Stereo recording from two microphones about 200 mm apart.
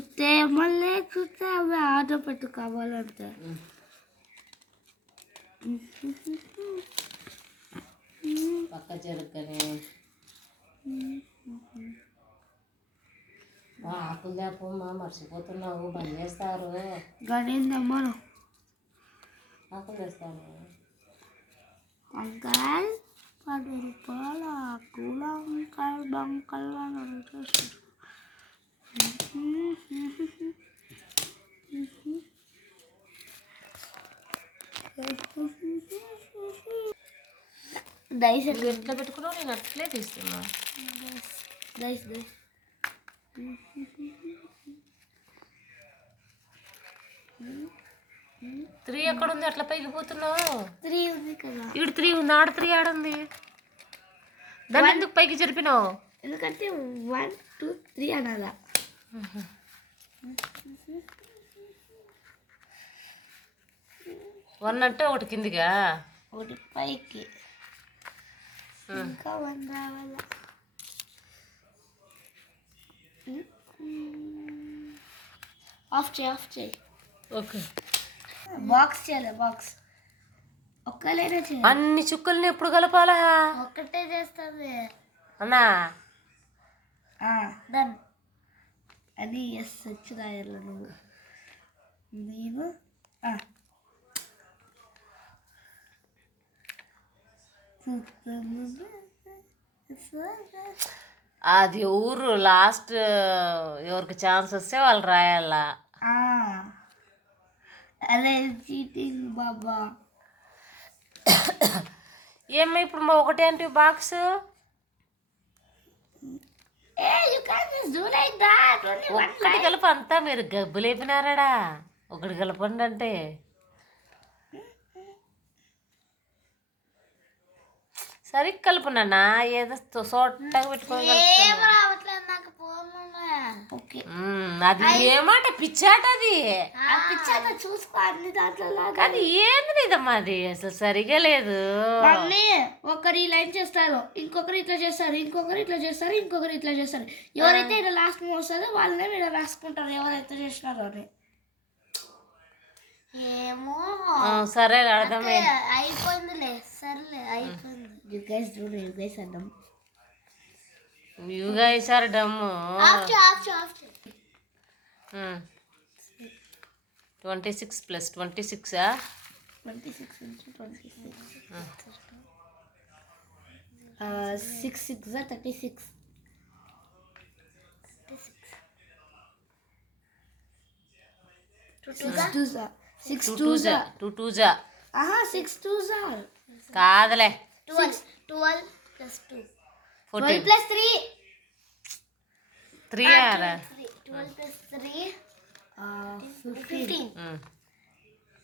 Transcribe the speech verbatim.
మళ్ళీ చూస్తే అవి ఆర్డర్ పెట్టు కావాలంటే. పక్క జరుగనే ఆకులు లేపమ్మా, మర్చిపోతున్నావు. బంద్ చేస్తారు గణేందమ్మా, ఆకులు వేస్తాను. వంకాయ పది రూపాయల ఆకుల వంకాయ బంకల్లా నడిచేస్తారు. దైస్ ఎట్లా పెట్టుకున్నావు? నేను అట్లే తీస్తున్నా. దైస్ దైస్ త్రీ ఎక్కడ ఉంది? అట్లా పైకి పోతున్నావు. త్రీ ఉంది కదా ఇక్కడ. త్రీ ఉంది ఆడ. త్రీ ఆడుంది. దాన్ని ఎందుకు పైకి జరిపినావు? ఎందుకంటే వన్ టూ త్రీ అనాలా. వన్ అంటే ఒకటి కిందిగా, ఒకటి పైకి, ఇంకా వన్ రావాలా. ఆఫ్ చేయి, ఆఫ్ చేయి. ఓకే, బాక్స్ చేయాలి. బాక్స్ ఒక్కలేనే చేయాలి. అన్ని చుక్కల్ని ఎప్పుడు కలపాలా? ఒక్కటే చేస్తుంది అన్నా. డన్ అని ఎస్ వచ్చి రాయాల నువ్వు. నేను అది ఊరు లాస్ట్ ఎవరికి ఛాన్స్ వస్తే వాళ్ళు రాయాలా. అదే చీటింగ్ బాబా. ఏమో ఇప్పుడు మా ఒకటే అంటే బాక్స్ ఒక్కటి కలుపు. అంతా మీరు గబ్బు లేపినారాడా. ఒకటి కలపండి అంటే సరి కలుపునా. ఏదో సొట్టగా పెట్టుకోవాలి. అది ఏమాట పిచ్చాట. అది పిచ్చాట చూసుకోండి దాంట్లో. అది ఏంది ఇదమ్మా? అది అసలు సరిగా లేదు. ఒకరు ఈ లైన్ చేస్తారు, ఇంకొకరు ఇట్లా చేస్తారు, ఇంకొకరు ఇట్లా చేస్తారు, ఇంకొకరు ఇట్లా చేస్తారు. ఎవరైతే ఇలా లాస్ట్ మోస్తారో వాళ్ళనే మీరు రాసుకుంటారు ఎవరైతే చేసినారో అని. ఏమో సరే అర్థమే అయిపోయిందిలే. సర్లే అయిపోయింది. You guys don't you guys are dumb. You guys are dumb. Of of of twenty six plus twenty six ఆ twenty six into twenty six six six thirty six. Six two జా టూ టూ జా ఆహా six two జా కాదులే. Twelve twelve plus two twelve plus three three ఆరా twelve plus three fifteen.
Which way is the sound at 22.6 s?
5° left (ahead or behind).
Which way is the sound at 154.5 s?
5° right (ahead or behind).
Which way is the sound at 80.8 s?
40° left (ahead or behind).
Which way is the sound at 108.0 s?
45° left (ahead or behind).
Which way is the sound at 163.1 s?
30° left (ahead or behind).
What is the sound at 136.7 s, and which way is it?
A woman's voice, 40° left (ahead or behind).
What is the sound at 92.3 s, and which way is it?
Speech, 45° left (ahead or behind).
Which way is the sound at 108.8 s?
35° left (ahead or behind).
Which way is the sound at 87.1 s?
45° left (ahead or behind).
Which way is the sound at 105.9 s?
45° left (ahead or behind).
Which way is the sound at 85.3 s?
10° right (ahead or behind).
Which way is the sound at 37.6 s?
45° left (ahead or behind).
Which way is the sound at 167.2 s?
5° right (ahead or behind).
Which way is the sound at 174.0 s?
35° left (ahead or behind).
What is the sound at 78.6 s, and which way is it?
Speech, 50° left (ahead or behind).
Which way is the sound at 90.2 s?
35° left (ahead or behind).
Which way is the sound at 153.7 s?
35° left (ahead or behind).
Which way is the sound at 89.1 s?
45° left (ahead or behind).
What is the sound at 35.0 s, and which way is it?
Speech, 40° left (ahead or behind).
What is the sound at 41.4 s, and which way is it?
Crumpling, 35° left (ahead or behind).